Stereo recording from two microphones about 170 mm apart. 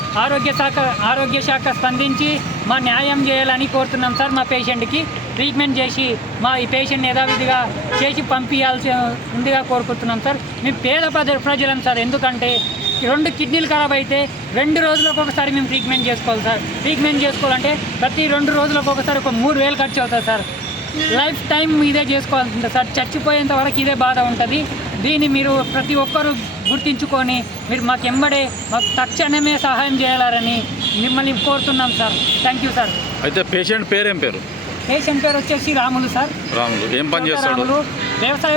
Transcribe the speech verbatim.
ఆరోగ్య శాఖ ఆరోగ్య శాఖ స్పందించి మా న్యాయం చేయాలని కోరుతున్నాం సార్. మా పేషెంట్కి ట్రీట్మెంట్ చేసి మా ఈ పేషెంట్ని యథావిధిగా చేసి పంపించాల్సి ఉందిగా కోరుకుంటున్నాం సార్. మేము పేద ప్రజలం సార్. ఎందుకంటే రెండు కిడ్నీలు ఖరాబ్ అయితే రెండు రోజులకు ఒకసారి మేము ట్రీట్మెంట్ చేసుకోవాలి సార్. ట్రీట్మెంట్ చేసుకోవాలంటే ప్రతి రెండు రోజులకు ఒకసారి ఒక మూడు వేలు ఖర్చు అవుతుంది సార్. లైఫ్ టైం ఇదే చేసుకోవాల్సి ఉంటుంది సార్. చచ్చిపోయేంత వరకు ఇదే బాధ ఉంటుంది. దీన్ని మీరు ప్రతి ఒక్కరూ గుర్తించుకొని మీరు మాకు ఎంబడే మాకు తక్షణమే సహాయం చేయాలని మిమ్మల్ని కోరుతున్నాం సార్. Thank you sir. అయితే పేషెంట్ పేరు ఏం పేరు? పేషెంట్ పేరు వచ్చేసి రాములు సార్. రాములు ఏం పని చేస్తాడు? వ్యవసాయ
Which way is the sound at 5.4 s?
35° left (ahead or behind).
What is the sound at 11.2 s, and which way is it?
Speech, 30° left (ahead or behind).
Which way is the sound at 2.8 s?
30° left (ahead or behind).